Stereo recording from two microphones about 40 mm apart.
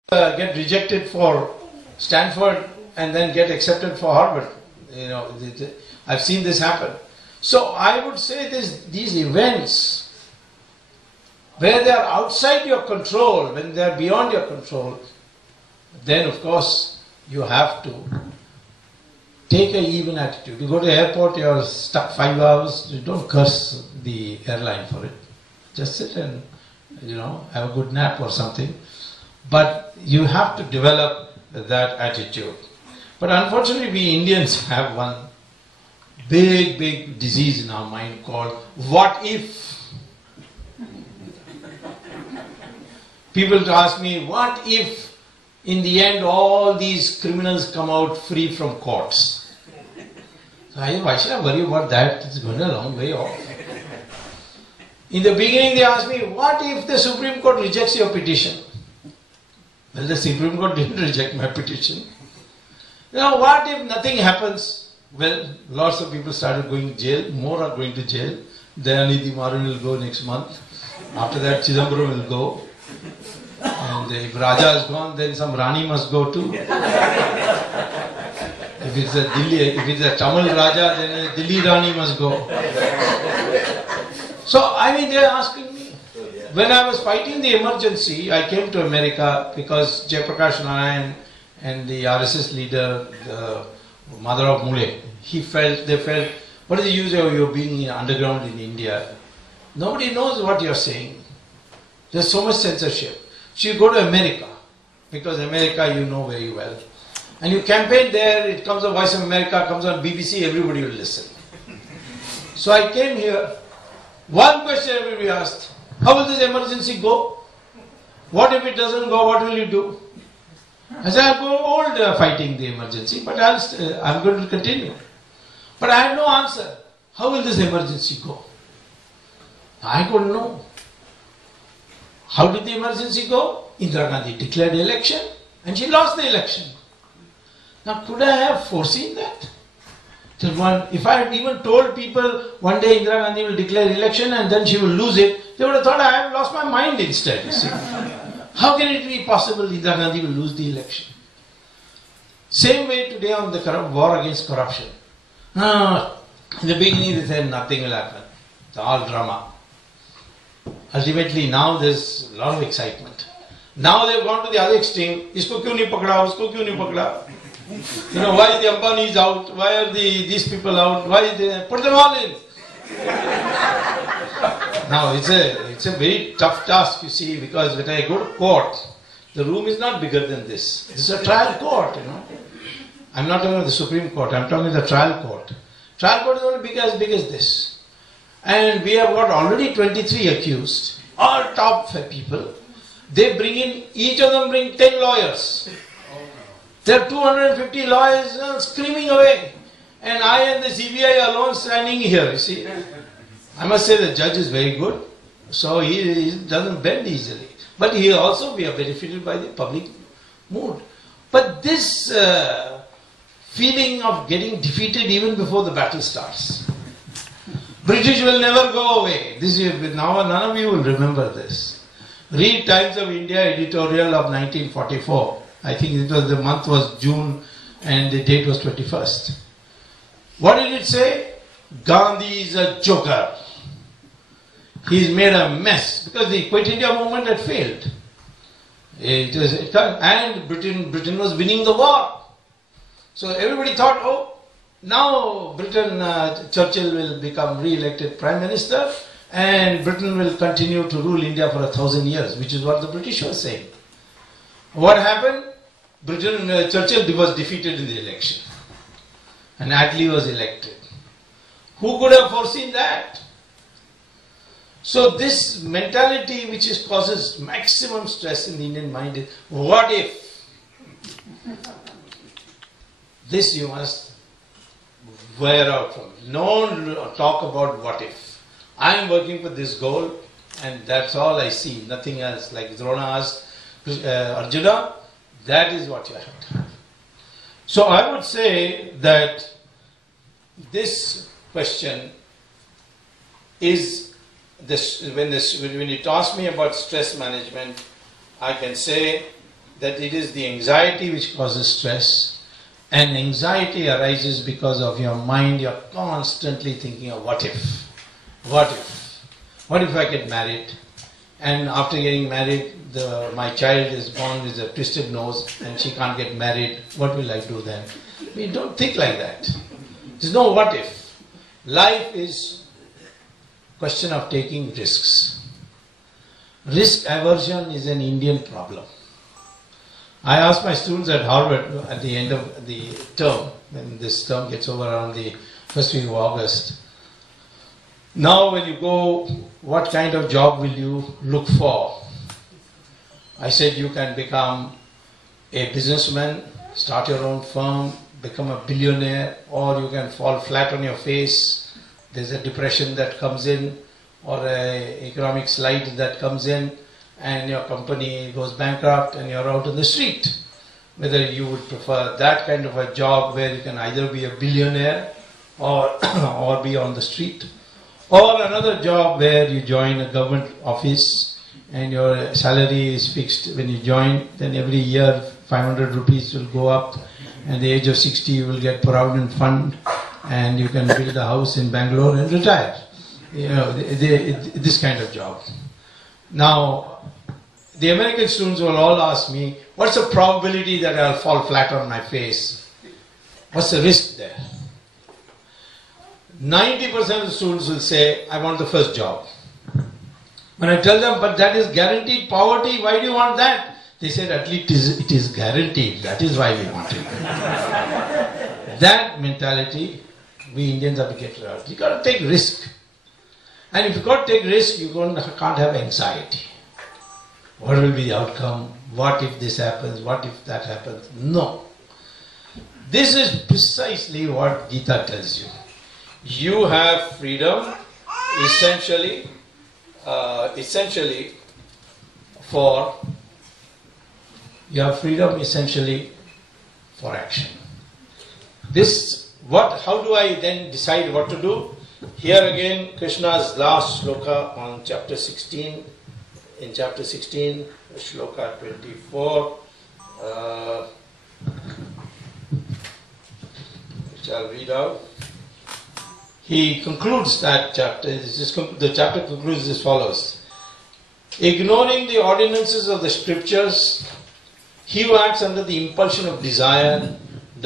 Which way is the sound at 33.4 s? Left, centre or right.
Centre.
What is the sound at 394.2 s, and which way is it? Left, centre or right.
Speech, centre.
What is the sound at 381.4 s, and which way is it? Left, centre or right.
Speech, centre.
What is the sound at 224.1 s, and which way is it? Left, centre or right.
A man's voice, centre.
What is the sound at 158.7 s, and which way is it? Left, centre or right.
A man's voice, centre.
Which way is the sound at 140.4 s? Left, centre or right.
Centre.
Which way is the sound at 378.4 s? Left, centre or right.
Centre.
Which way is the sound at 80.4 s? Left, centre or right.
Left.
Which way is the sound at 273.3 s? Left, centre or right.
Left.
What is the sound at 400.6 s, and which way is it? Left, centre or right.
Speech, centre.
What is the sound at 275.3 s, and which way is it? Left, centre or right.
Speech, centre.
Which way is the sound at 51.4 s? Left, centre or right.
Centre.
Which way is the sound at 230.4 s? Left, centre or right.
Centre.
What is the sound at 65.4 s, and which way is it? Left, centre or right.
Speech, centre.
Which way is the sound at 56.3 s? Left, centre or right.
Left.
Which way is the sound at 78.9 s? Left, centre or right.
Centre.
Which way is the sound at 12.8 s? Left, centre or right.
Centre.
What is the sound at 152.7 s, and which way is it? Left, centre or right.
A man's voice, centre.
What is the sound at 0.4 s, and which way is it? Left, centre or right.
A man's voice, centre.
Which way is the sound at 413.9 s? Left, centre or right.
Left.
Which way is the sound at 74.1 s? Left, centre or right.
Centre.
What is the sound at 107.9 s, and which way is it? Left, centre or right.
A man's voice, centre.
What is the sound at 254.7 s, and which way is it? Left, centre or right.
A man's voice, centre.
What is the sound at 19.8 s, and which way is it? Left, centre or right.
A man's voice, left.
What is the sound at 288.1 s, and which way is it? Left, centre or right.
Speech, centre.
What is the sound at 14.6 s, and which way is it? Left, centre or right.
A man's voice, centre.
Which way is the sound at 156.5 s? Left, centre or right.
Centre.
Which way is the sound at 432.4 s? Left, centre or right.
Centre.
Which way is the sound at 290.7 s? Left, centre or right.
Centre.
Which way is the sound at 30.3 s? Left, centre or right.
Centre.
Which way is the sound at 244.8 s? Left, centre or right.
Centre.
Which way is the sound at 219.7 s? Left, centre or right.
Centre.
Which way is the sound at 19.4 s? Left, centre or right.
Left.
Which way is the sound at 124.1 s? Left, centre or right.
Centre.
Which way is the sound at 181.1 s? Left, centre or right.
Centre.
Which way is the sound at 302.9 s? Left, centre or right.
Centre.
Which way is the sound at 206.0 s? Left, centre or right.
Left.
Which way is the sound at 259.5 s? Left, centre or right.
Centre.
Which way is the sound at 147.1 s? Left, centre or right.
Centre.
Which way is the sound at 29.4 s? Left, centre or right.
Left.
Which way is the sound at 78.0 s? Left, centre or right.
Centre.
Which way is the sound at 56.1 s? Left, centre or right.
Centre.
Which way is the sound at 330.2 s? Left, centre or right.
Centre.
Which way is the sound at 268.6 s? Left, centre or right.
Centre.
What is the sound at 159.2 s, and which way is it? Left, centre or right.
A man's voice, centre.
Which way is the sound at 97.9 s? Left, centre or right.
Centre.